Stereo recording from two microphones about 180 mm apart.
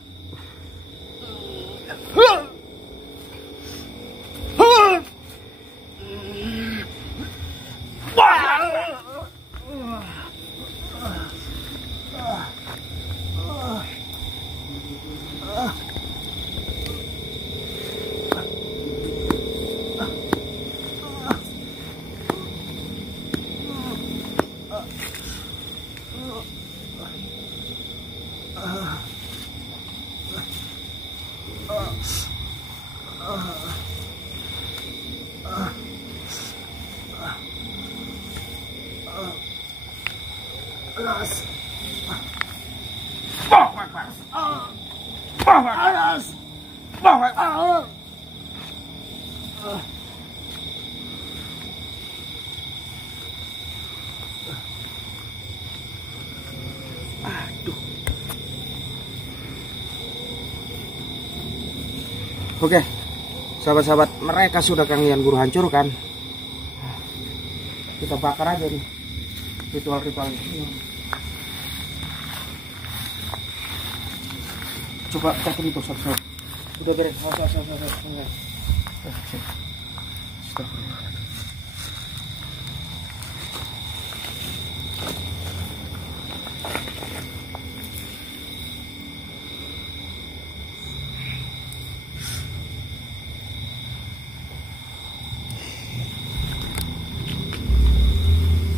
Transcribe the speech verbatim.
Alas. Alas. Alas. Aduh. Oke, sahabat-sahabat, mereka sudah Kang Guru hancurkan. Kita bakar aja nih ritual-ritual ini. Coba tekan itu satu-satu. Udah beres. Awas, awas, awas, awas. Stop.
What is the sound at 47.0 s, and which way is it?
Speech, centre (ahead or behind).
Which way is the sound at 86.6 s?
Centre (ahead or behind).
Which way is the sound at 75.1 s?
Centre (ahead or behind).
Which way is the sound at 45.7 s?
10° right (ahead or behind).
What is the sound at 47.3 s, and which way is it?
Speech, 10° right (ahead or behind).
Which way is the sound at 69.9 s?
5° right (ahead or behind).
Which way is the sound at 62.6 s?
15° left (ahead or behind).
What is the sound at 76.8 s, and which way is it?
Speech, 40° right (ahead or behind).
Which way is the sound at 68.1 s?
Centre (ahead or behind).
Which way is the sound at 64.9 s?
10° left (ahead or behind).